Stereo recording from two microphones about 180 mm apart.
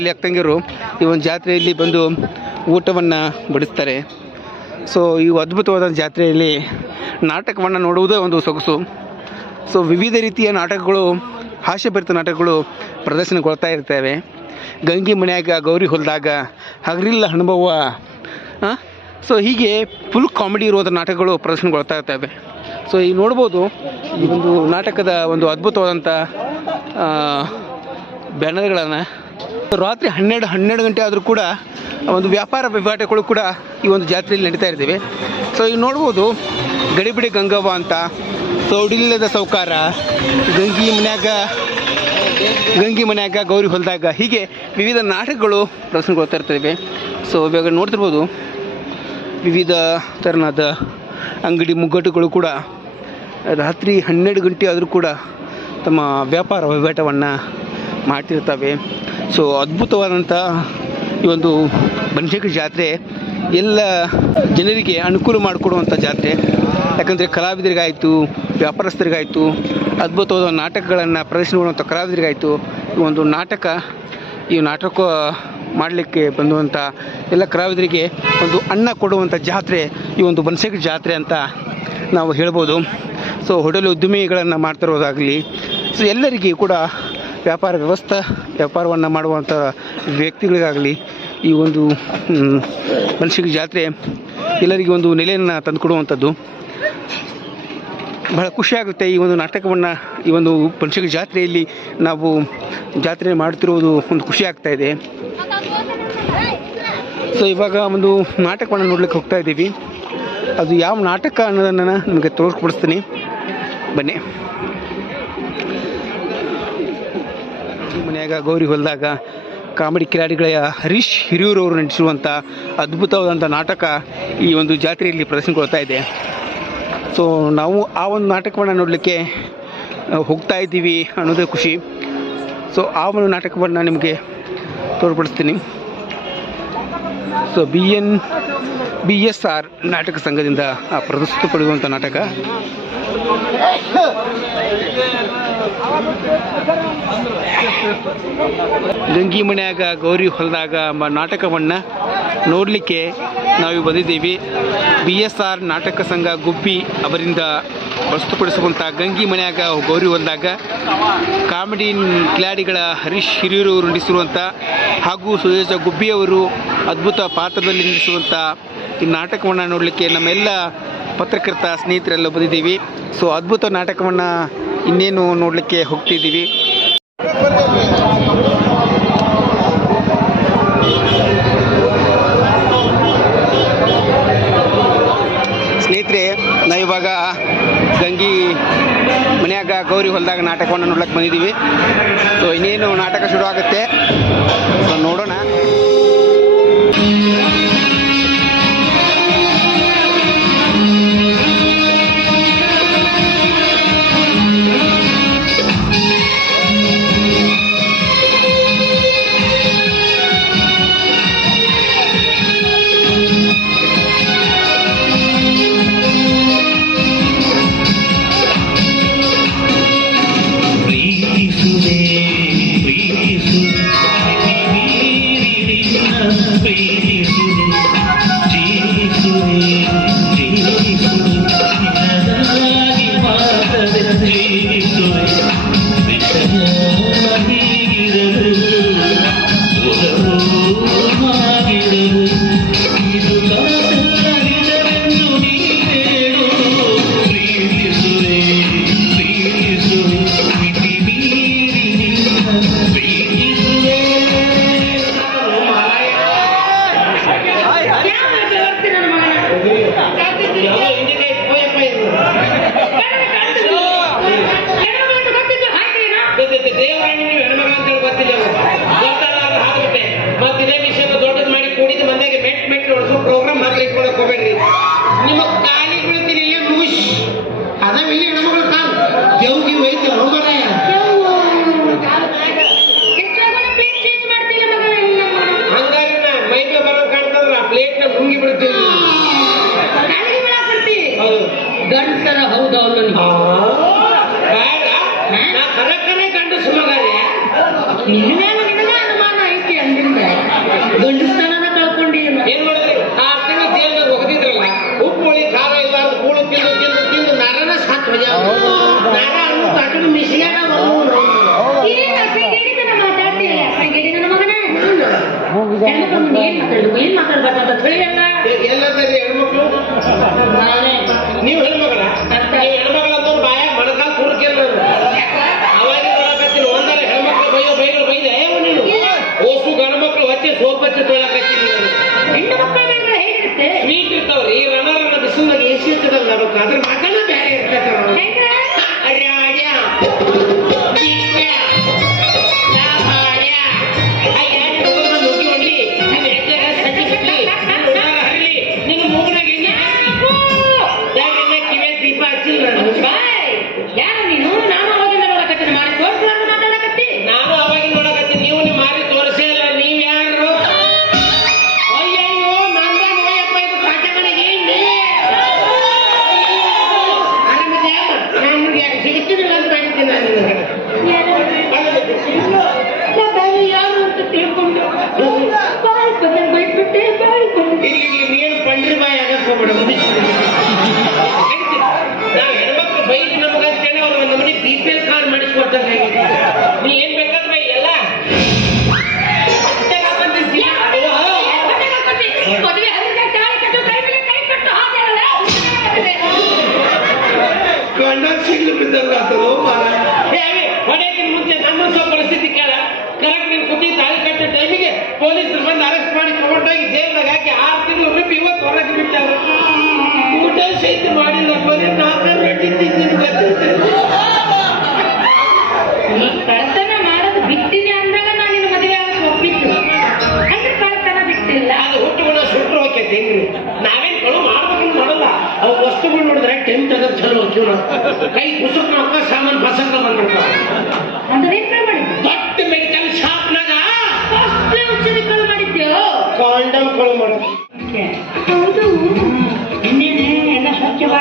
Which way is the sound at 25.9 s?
10° right (ahead or behind).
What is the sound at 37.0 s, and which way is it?
A man's voice, 10° left (ahead or behind).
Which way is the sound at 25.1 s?
5° left (ahead or behind).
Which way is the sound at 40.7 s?
Centre (ahead or behind).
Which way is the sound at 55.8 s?
30° left (ahead or behind).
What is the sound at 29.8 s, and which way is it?
A man's voice, 10° left (ahead or behind).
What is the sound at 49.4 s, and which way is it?
Speech, 20° left (ahead or behind).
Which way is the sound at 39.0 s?
25° left (ahead or behind).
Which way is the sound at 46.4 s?
5° left (ahead or behind).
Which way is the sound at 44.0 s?
15° left (ahead or behind).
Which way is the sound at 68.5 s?
15° left (ahead or behind).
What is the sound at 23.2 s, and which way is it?
Speech, 10° right (ahead or behind).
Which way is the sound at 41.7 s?
40° left (ahead or behind).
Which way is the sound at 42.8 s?
10° left (ahead or behind).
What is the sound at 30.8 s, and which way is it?
A man's voice, 45° right (ahead or behind).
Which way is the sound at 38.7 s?
40° left (ahead or behind).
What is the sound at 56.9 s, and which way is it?
A man's voice, 15° left (ahead or behind).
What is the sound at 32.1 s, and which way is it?
A man's voice, 15° left (ahead or behind).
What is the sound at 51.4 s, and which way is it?
A man's voice, centre (ahead or behind).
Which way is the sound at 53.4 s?
10° left (ahead or behind).